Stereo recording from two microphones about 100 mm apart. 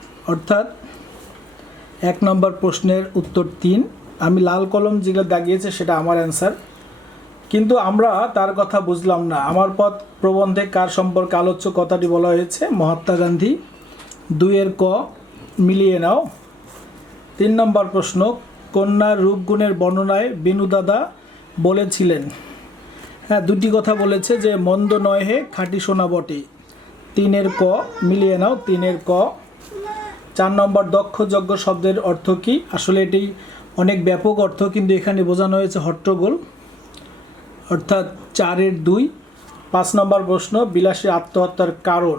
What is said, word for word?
অর্থাৎ এক নম্বর প্রশ্নের উত্তর তিন। আমি লাল কলম যেগুলো দাগিয়েছে সেটা আমার অ্যান্সার, কিন্তু আমরা তার কথা বুঝলাম না। আমার পথ প্রবন্ধে কার সম্পর্কে আলোচ্য কথাটি বলা হয়েছে? মহাত্মা গান্ধী। দুইয়ের ক মিলিয়ে নাও। তিন নম্বর প্রশ্ন, কন্যার রূপগুণের বর্ণনায় বিনু দাদা বলেছিলেন, হ্যাঁ দুটি কথা বলেছে যে মন্দ নয় হে খাঁটি সোনা বটে। তিনের ক মিলিয়ে নাও, তিনের ক। চার নম্বর, দক্ষ যজ্ঞ শব্দের অর্থ কী? আসলে এটি অনেক ব্যাপক অর্থ, কিন্তু এখানে বোঝানো হয়েছে হট্টগোল, অর্থাৎ চারের দুই। পাঁচ নম্বর প্রশ্ন, বিলাসী আত্মহত্যার কারণ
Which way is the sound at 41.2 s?
30° left (ahead or behind).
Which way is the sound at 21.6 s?
65° left (ahead or behind).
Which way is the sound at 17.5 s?
40° left (ahead or behind).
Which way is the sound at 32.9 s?
55° left (ahead or behind).